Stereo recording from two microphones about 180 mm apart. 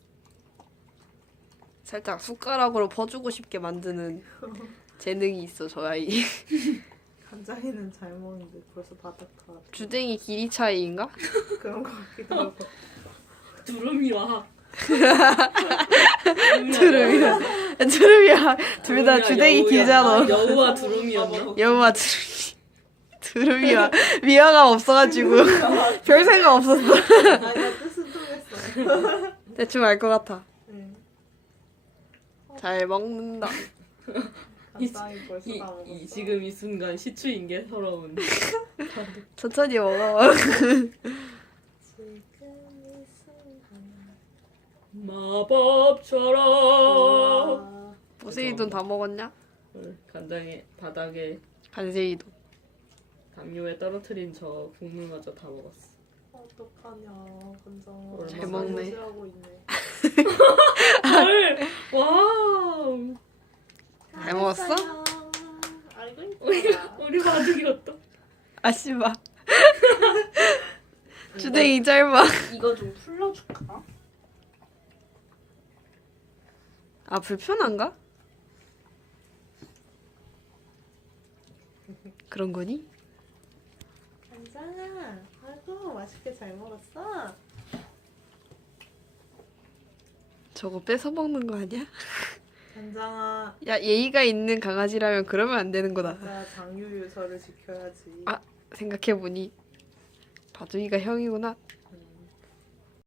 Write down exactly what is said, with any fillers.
살짝 숟가락으로 퍼주고 싶게 만드는 재능이 있어 저 아이. 간장이는 잘 먹는데 벌써 바닥 다. 주댕이 길이 차이인가? 그런 거 같기도 하고. 두루미와 두루미와 두루미와 둘 다 주댕이 길잖아. 여우와 두루미였나? 여우와 두루미. 두루미와 미화가 없어가지고 별 생각 없었어. 아니야 뜻은 통했어. 대충 알 것 같아. 응. 잘 먹는다. 이, 벌써 이, 다 이 지금 이 순간 시추인 게 서러운. 천천히 먹어. 마법처럼. 포세이돈 다 먹었냐? 응, 간장에 바닥에 간세이돈 담요에 떨어뜨린 저 국물마저 다 먹었어. 어떡하냐 간장. 잘 먹네. 와우. 잘 먹었어? 알고 있어. 우리 바둑이었다. 아씨바. 주댕이 짧아. 이거 좀 풀러줄까? 아 불편한가? 그런 거니? 간장아, 아이고 맛있게 잘 먹었어. 저거 뺏어 먹는 거 아니야? 간장아. 야 예의가 있는 강아지라면 그러면 안 되는 거다. 나 장유유서를 지켜야지. 아 생각해보니 바둑이가 형이구나.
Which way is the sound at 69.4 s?
Centre (ahead or behind).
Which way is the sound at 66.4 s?
65° right (ahead or behind).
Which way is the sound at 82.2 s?
Centre (ahead or behind).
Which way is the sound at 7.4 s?
15° left (ahead or behind).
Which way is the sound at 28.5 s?
10° left (ahead or behind).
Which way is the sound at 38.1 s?
10° left (ahead or behind).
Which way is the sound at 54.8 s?
65° right (ahead or behind).